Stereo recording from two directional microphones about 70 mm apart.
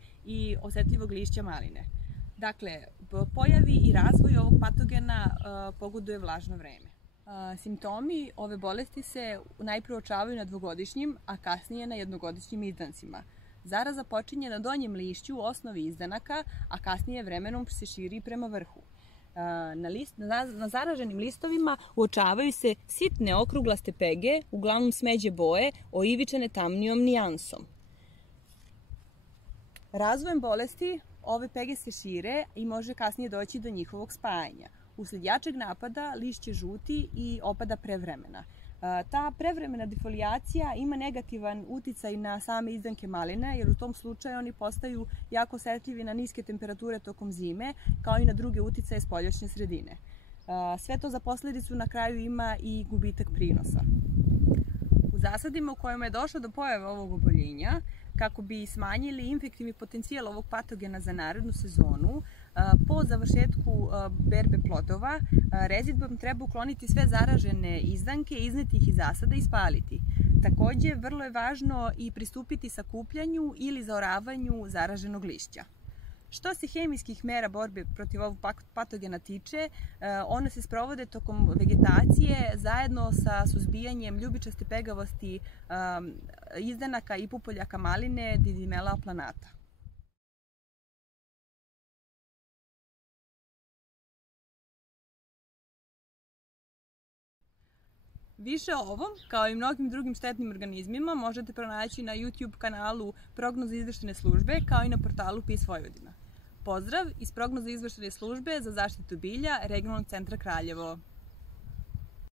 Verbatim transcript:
i osetljivog lišća maline. Dakle, pojavi i razvoj ovog patogena uh, pogoduje vlažno vreme. Uh, simptomi ove bolesti se najprije uočavaju na dvogodišnjim, a kasnije na jednogodišnjim izdancima. Zaraza počinje na donjem lišću u osnovi izdanaka, a kasnije vremenom se širi prema vrhu. Uh, na, list, na, na zaraženim listovima uočavaju se sitne okruglaste pege, uglavnom smeđe boje, oivičane tamnijom nijansom. Razvojem bolesti ove pege se šire i može kasnije doći do njihovog spajanja. Usled jačeg napada lišće žuti i opada prevremena. Ta prevremena defolijacija ima negativan uticaj na same izdanke maline, jer u tom slučaju oni postaju jako osetljivi na niske temperature tokom zime, kao i na druge uticaje spoljašnje sredine. Sve to za posledicu na kraju ima i gubitak prinosa. U zasadima u kojima je došlo do pojave ovog oboljenja, kako bi smanjili infektivni potencijal ovog patogena za narednu sezonu, po završetku berbe plodova, rezidbom treba ukloniti sve zaražene izdanke, izneti ih iz zasada i spaliti. Također, vrlo je važno i pristupiti sakupljanju ili zaoravanju zaraženog lišća. Što se hemijskih mera borbe protiv ovog patogena tiče, one se sprovode tokom vegetacije zajedno sa suzbijanjem ljubičaste pegavosti izdanaka i pupoljaka maline Didymela aplanata. Više o ovom, kao i mnogim drugim štetnim organizmima, možete pronaći na YouTube kanalu Prognoza izveštene službe, kao i na portalu P I S Vojvodina. Pozdrav iz Prognoza izveštene službe za zaštitu bilja Regionalnog centra Kraljevo.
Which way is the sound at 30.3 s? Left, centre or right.
Left.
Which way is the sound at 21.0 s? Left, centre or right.
Left.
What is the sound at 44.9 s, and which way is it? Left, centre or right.
Speech, left.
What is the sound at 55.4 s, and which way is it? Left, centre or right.
Speech, centre.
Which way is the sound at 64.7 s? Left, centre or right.
Centre.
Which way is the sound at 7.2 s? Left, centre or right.
Left.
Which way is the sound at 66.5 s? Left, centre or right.
Centre.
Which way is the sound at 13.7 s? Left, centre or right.
Left.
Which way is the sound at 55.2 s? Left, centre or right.
Centre.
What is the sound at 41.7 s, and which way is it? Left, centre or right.
Speech, left.